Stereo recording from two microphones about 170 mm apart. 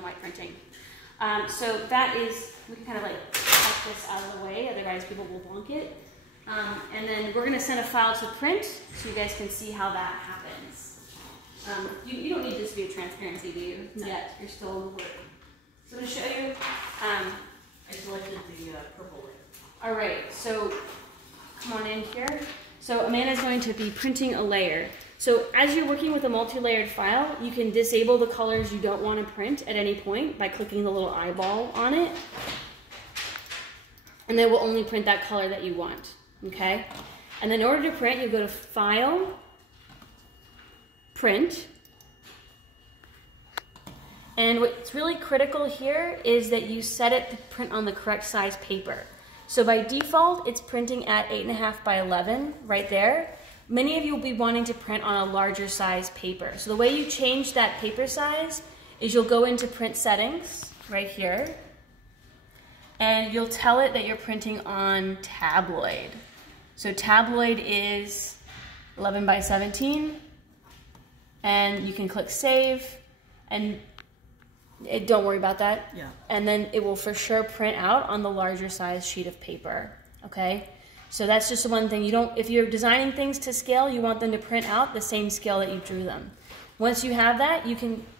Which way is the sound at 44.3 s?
25° right (ahead or behind).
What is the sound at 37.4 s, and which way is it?
Speech, 40° right (ahead or behind).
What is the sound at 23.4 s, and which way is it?
Speech, 65° right (ahead or behind).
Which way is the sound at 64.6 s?
35° right (ahead or behind).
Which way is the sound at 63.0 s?
25° right (ahead or behind).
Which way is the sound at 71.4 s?
20° right (ahead or behind).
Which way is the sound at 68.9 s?
20° right (ahead or behind).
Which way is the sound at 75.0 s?
40° right (ahead or behind).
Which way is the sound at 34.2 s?
40° right (ahead or behind).